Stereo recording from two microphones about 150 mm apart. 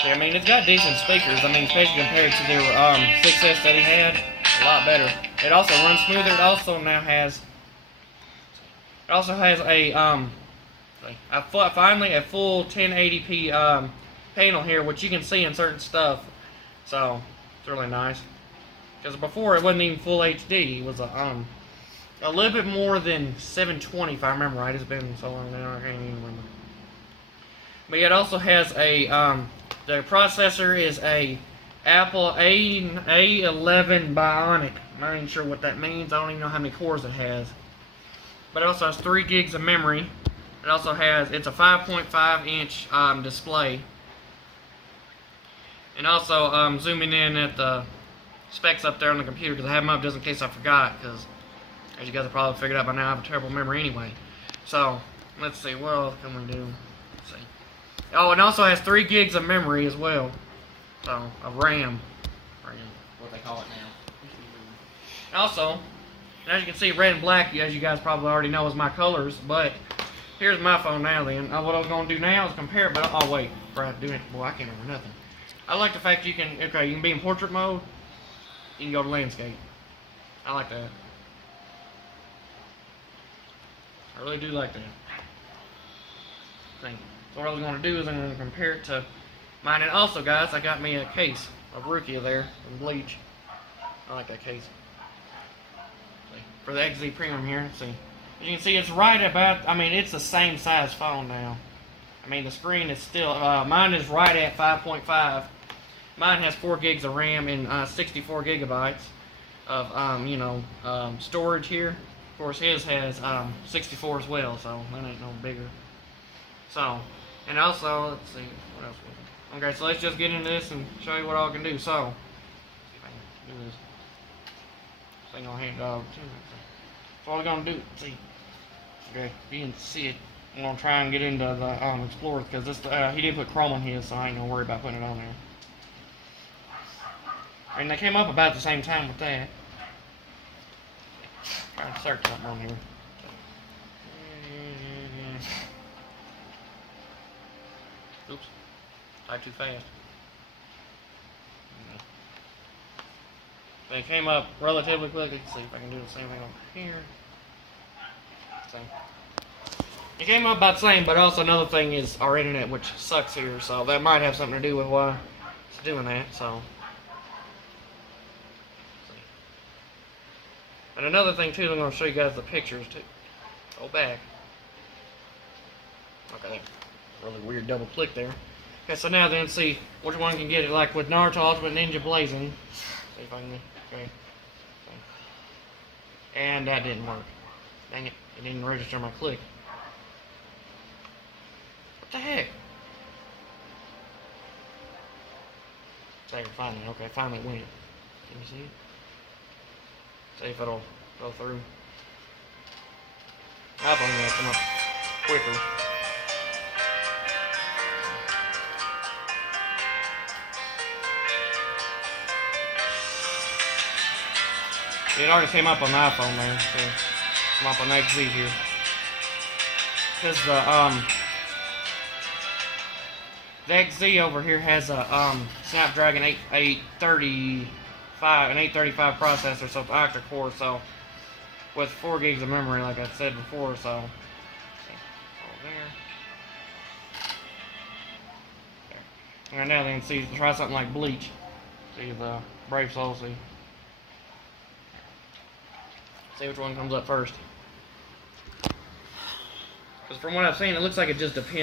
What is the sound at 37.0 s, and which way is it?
Speech, 35° left (ahead or behind).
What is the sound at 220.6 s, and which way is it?
Speech, 35° left (ahead or behind).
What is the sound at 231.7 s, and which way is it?
Speech, 45° left (ahead or behind).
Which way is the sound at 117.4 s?
25° left (ahead or behind).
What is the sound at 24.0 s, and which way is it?
Speech, 35° left (ahead or behind).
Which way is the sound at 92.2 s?
40° left (ahead or behind).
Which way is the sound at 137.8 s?
70° left (ahead or behind).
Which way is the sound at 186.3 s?
60° left (ahead or behind).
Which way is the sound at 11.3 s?
45° left (ahead or behind).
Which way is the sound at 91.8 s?
35° left (ahead or behind).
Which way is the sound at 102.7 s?
45° left (ahead or behind).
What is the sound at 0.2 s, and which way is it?
Speech, 50° left (ahead or behind).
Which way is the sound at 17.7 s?
40° left (ahead or behind).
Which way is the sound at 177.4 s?
45° left (ahead or behind).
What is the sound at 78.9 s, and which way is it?
A man's voice, 40° left (ahead or behind).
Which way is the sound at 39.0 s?
10° left (ahead or behind).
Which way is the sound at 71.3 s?
30° left (ahead or behind).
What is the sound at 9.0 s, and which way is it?
Speech, 55° left (ahead or behind).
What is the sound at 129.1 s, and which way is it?
Speech, 85° left.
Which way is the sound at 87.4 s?
20° left (ahead or behind).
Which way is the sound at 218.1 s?
10° right (ahead or behind).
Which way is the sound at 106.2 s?
40° left (ahead or behind).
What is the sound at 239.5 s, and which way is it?
Speech, 40° left (ahead or behind).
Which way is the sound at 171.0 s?
65° left (ahead or behind).